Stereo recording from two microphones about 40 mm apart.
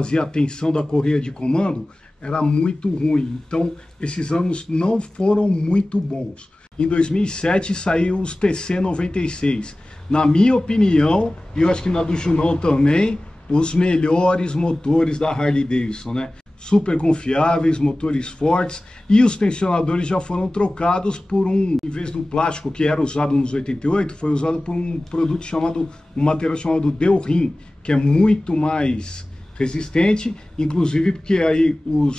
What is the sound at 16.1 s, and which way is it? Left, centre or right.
Speech, centre.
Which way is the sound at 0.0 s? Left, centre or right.
Left.